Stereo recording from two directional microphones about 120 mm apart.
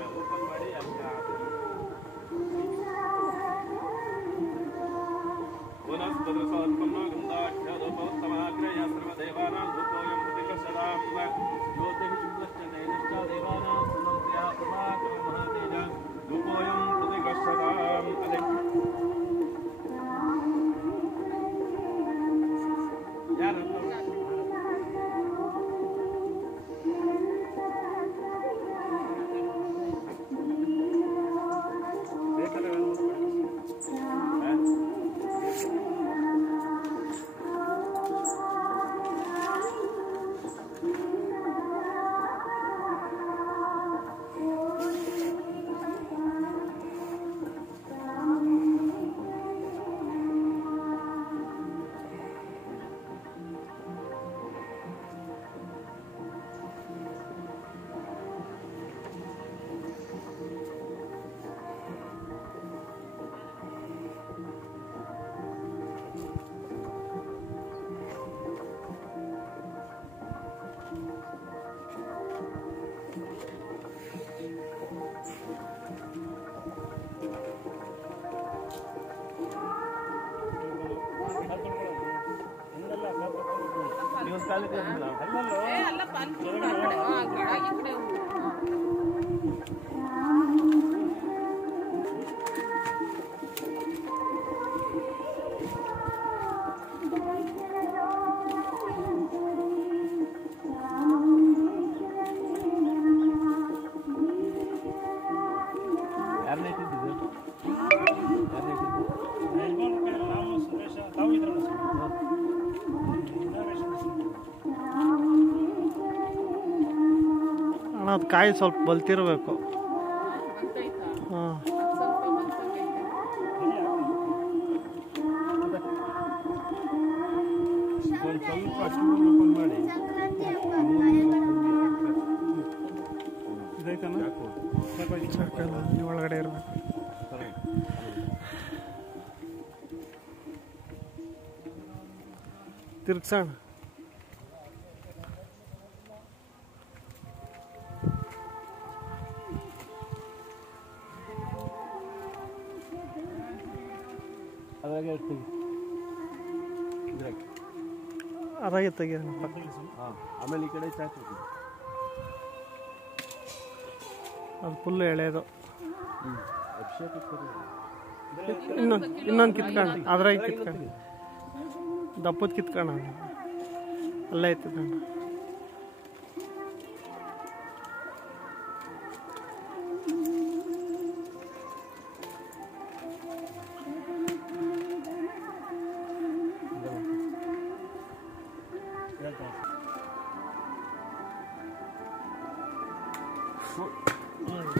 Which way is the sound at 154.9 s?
Centre (ahead or behind).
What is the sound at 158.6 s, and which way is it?
Speech, 15° left (ahead or behind).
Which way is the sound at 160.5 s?
Centre (ahead or behind).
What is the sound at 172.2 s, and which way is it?
Speech, 20° right (ahead or behind).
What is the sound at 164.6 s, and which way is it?
Speech, 25° right (ahead or behind).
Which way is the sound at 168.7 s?
15° right (ahead or behind).